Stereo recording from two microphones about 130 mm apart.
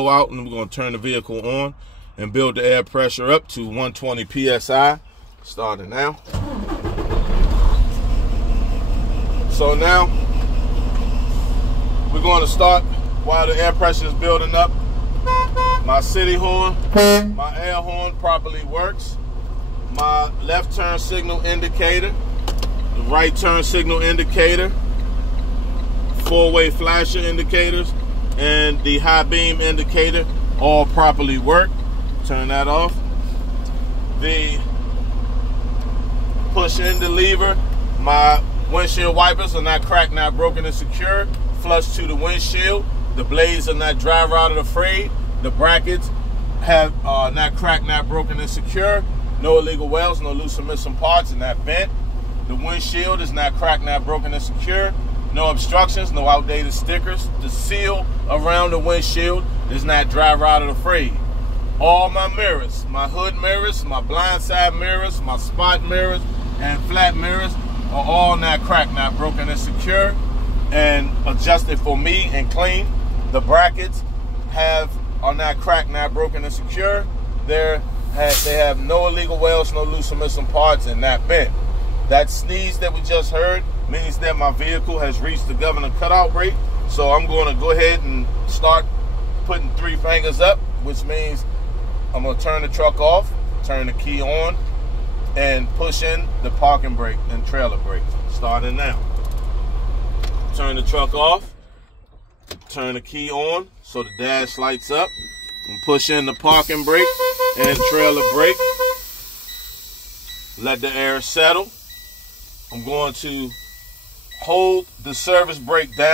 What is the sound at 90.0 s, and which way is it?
Speech, 35° right (ahead or behind).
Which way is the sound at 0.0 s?
50° right (ahead or behind).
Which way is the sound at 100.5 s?
35° right (ahead or behind).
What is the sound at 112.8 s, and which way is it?
Speech, 50° right (ahead or behind).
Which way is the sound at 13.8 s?
25° right (ahead or behind).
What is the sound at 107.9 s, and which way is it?
Speech, 90° right.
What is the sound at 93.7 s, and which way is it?
Speech, 30° right (ahead or behind).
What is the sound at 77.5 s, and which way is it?
Speech, 20° right (ahead or behind).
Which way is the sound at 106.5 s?
90° right.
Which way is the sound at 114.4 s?
30° right (ahead or behind).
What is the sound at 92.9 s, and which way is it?
Vehicle, 25° right (ahead or behind).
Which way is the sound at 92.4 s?
25° right (ahead or behind).